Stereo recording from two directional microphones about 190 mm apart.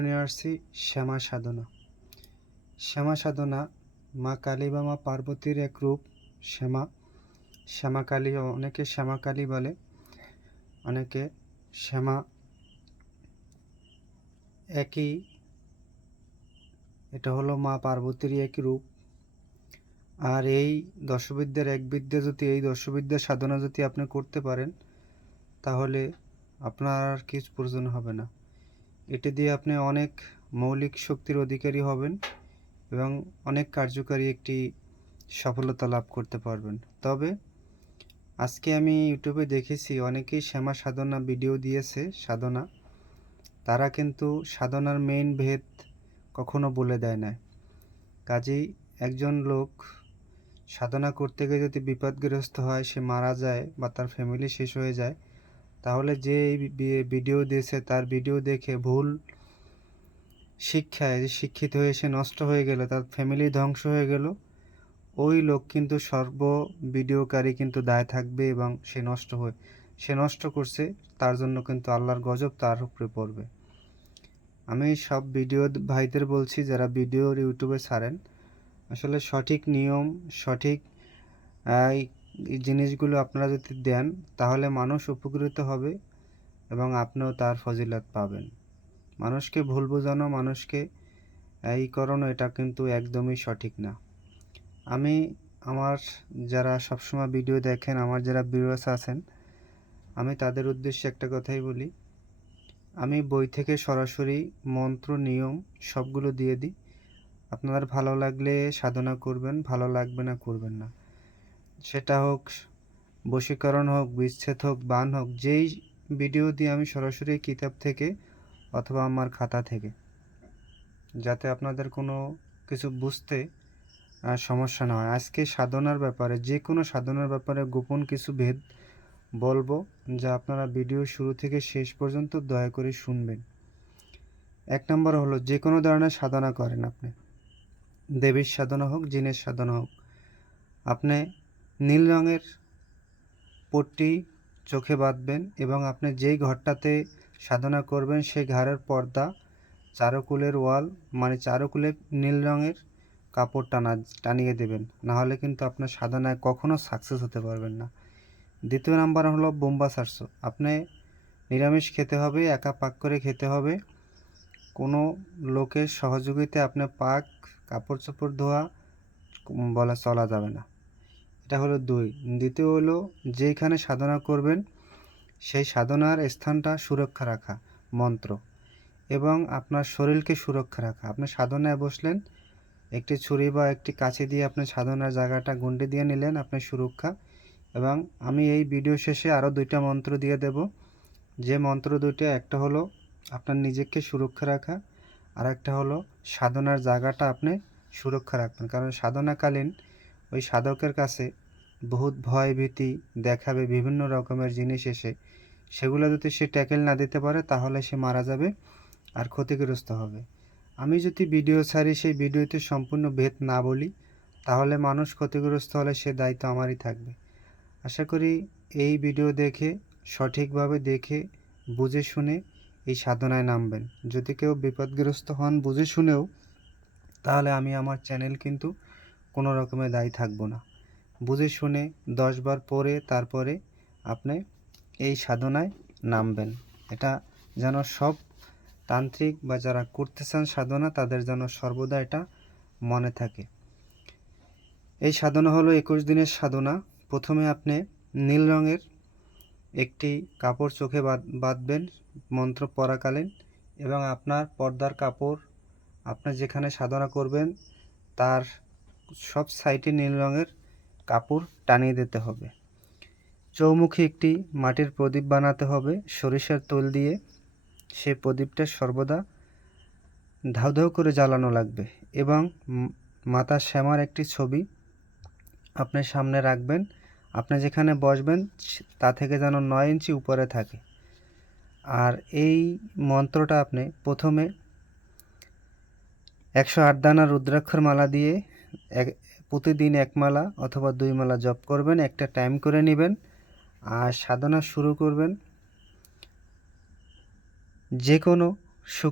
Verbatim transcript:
নিয়ে আসছি শ্যামা সাধনা। শ্যামা সাধনা মা কালী বা মা পার্বতীর এক রূপ শ্যামা। শ্যামা কালী, অনেকে শ্যামা কালী বলে, অনেকে শ্যামা, একই, এটা হলো মা পার্বতীর এক রূপ। আর এই দশবিদ্যার এক বিদ্যা যদি, এই দশবিদ্যার সাধনা যদি আপনি করতে পারেন, তাহলে আপনার আর কিছু প্রয়োজন হবে না। এটি দিয়ে আপনি অনেক মৌলিক শক্তির অধিকারী হবেন এবং অনেক কার্যকারী একটি সফলতা লাভ করতে পারবেন। তবে আজকে আমি ইউটিউবে দেখেছি অনেকেই শ্যামা সাধনা ভিডিও দিয়েছে সাধনা, তারা কিন্তু সাধনার মেইন ভেদ কখনো বলে দেয় না। কাজেই একজন লোক সাধনা করতে গিয়ে যদি বিপদগ্রস্ত হয়, সে মারা যায় বা তার ফ্যামিলি শেষ হয়ে যায়, তাহলে যে ভিডিও দিয়েছে তার ভিডিও দেখে ভুল শিক্ষায় শিক্ষিত হয়ে সে নষ্ট হয়ে গেল, তার ফ্যামিলি ধ্বংস হয়ে গেল, ওই লোক কিন্তু সর্ব ভিডিওকারী কিন্তু দায় থাকবে এবং সে নষ্ট হয়ে সে নষ্ট করছে, তার জন্য কিন্তু আল্লাহর গজব তার উপরে পড়বে। আমি সব ভিডিও ভাইদের বলছি যারা ভিডিও ইউটিউবে ছাড়েন, আসলে সঠিক নিয়ম, সঠিক এই জিনিসগুলো আপনারা যদি দেন, তাহলে মানুষ উপকৃত হবে এবং আপনিও তার ফজিলত পাবেন। মানুষকে ভুল বোঝানো, মানুষকে এই করানো, এটা কিন্তু একদমই সঠিক না। আমি আমার যারা সবসময় ভিডিও দেখেন, আমার যারা ভিউয়ার্স আছেন, আমি তাদের উদ্দেশ্যে একটা কথাই বলি, আমি বই থেকে সরাসরি মন্ত্র, নিয়ম সবগুলো দিয়ে দিই। আপনাদের ভালো লাগলে সাধনা করবেন, ভালো লাগবে না করবেন না। সেটা হোক বশীকরণ হোক, বিচ্ছেদ হোক, বান হোক, যেই ভিডিও দিয়ে আমি সরাসরি কিতাব থেকে অথবা আমার খাতা থেকে, যাতে আপনাদের কোনো কিছু বুঝতে সমস্যা না হয়। আজকে সাধনার ব্যাপারে, যে কোনো সাধনার ব্যাপারে গোপন কিছু ভেদ বলবো, যা আপনারা ভিডিও শুরু থেকে শেষ পর্যন্ত দয়া করে শুনবেন। এক নম্বর হলো, যে কোনো ধরনের সাধনা করেন আপনি, দেবীর সাধনা হোক, জিনের সাধনা হোক, আপনি নীল রঙের পট্টি চোখে বাঁধবেন এবং আপনি যেই ঘরটাতে সাধনা করবেন সেই ঘরের পর্দা, চারকুলের ওয়াল, মানে চারকুলে নীল রঙের কাপড় টানা টানিয়ে দেবেন, নাহলে কিন্তু আপনার সাধনায় কখনো সাকসেস হতে পারবেন না। দ্বিতীয় নাম্বার হলো বোম্বাচার্য। আপনি নিরামিষ খেতে হবে, একা পাক করে খেতে হবে, কোনো লোকের সহযোগিতায় আপনি পাক, কাপড় চোপড় ধোয়া বলা চলা যাবে না। এটা হলো দুই। দ্বিতীয় হলো, যেইখানে সাধনা করবেন সেই সাধনার স্থানটা সুরক্ষা রাখা, মন্ত্র, এবং আপনার শরীরকে সুরক্ষা রাখা। আপনি সাধনায় বসলেন, একটি ছুরি বা একটি কাঁচি দিয়ে আপনি সাধনার জায়গাটা গুন্ডে দিয়ে নিলেন, আপনার সুরক্ষা। এবং আমি এই ভিডিও শেষে আরও দুইটা মন্ত্র দিয়ে দেব, যে মন্ত্র দুইটা, একটা হলো আপনার নিজেকে সুরক্ষা রাখা, আর একটা হলো সাধনার জায়গাটা আপনি সুরক্ষা রাখবেন। কারণ সাধনাকালীন ওই সাধকের কাছে বহুত ভয় ভীতি দেখাবে, বিভিন্ন রকমের জিনিস এসে, সেগুলো যদি সে ট্যাকেল না দিতে পারে, তাহলে সে মারা যাবে আর ক্ষতিগ্রস্ত হবে। আমি যদি ভিডিও ছাড়ি, সেই ভিডিওতে সম্পূর্ণ ভেদ না বলি, তাহলে মানুষ ক্ষতিগ্রস্ত হলে সে দায়িত্ব আমারই থাকবে। আশা করি এই ভিডিও দেখে, সঠিকভাবে দেখে বুঝে শুনে এই সাধনায় নামবেন। যদি কেউ বিপদগ্রস্ত হন বুঝে শুনেও, তাহলে আমি আমার চ্যানেল কিন্তু কোনো রকমের দায়ী থাকবো না। বুঝে শুনে দশবার পরে তারপরে আপনি এই সাধনায় নামবেন। এটা যেন সব তান্ত্রিক বা যারা করতে চান সাধনা, তাদের যেন সর্বদা এটা মনে থাকে। এই সাধনা হলো একুশ দিনের সাধনা। প্রথমে আপনি নীল রঙের একটি কাপড় চোখে বাঁধবেন মন্ত্র পড়াকালীন, এবং আপনার পর্দার কাপড়, আপনি যেখানে সাধনা করবেন তার সব সাইডে নীল রঙের কাপড় টানিয়ে দিতে হবে। চৌমুখী একটি মাটির প্রদীপ বানাতে হবে সরিষার তেল দিয়ে। সেই প্রদীপটা সর্বদা ধাউ ধাউ করে জ্বালানো লাগবে, এবং মাতা শ্যামার একটি ছবি আপনি সামনে রাখবেন। আপনি যেখানে বসবেন তা থেকে যেন নয় ইঞ্চি উপরে থাকে। আর এই মন্ত্রটা আপনি প্রথমে একশো আট দানা রুদ্রাক্ষর মালা দিয়ে এক প্রতিদিন এক মালা অথবা দুই মালা জপ করবেন, একটা টাইম করে নেবেন, আর সাধনা শুরু করবেন। যে কোনো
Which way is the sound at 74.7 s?
15° right (ahead or behind).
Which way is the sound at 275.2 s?
10° right (ahead or behind).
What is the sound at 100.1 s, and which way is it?
Speech, 15° right (ahead or behind).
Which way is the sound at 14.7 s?
15° right (ahead or behind).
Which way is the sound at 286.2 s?
5° right (ahead or behind).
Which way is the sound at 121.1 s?
10° right (ahead or behind).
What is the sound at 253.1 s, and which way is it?
A man's voice, 15° right (ahead or behind).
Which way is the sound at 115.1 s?
15° right (ahead or behind).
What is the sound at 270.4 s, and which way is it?
A man's voice, 5° right (ahead or behind).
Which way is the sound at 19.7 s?
20° right (ahead or behind).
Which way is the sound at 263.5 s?
5° right (ahead or behind).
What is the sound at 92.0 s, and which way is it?
Speech, 15° right (ahead or behind).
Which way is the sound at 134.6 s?
15° right (ahead or behind).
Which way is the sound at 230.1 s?
15° right (ahead or behind).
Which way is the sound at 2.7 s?
20° right (ahead or behind).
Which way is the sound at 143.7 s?
15° right (ahead or behind).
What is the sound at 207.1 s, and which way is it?
Speech, 15° right (ahead or behind).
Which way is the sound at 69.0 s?
15° right (ahead or behind).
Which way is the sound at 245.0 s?
15° right (ahead or behind).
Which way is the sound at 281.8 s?
10° right (ahead or behind).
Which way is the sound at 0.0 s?
20° right (ahead or behind).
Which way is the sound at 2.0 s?
20° right (ahead or behind).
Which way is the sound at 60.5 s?
15° right (ahead or behind).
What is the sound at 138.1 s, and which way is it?
Speech, 15° right (ahead or behind).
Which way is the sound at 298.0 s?
Centre (ahead or behind).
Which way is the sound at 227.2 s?
15° right (ahead or behind).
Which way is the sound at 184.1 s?
15° right (ahead or behind).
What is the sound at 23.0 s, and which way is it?
Speech, 15° right (ahead or behind).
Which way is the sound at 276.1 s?
5° right (ahead or behind).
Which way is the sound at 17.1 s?
15° right (ahead or behind).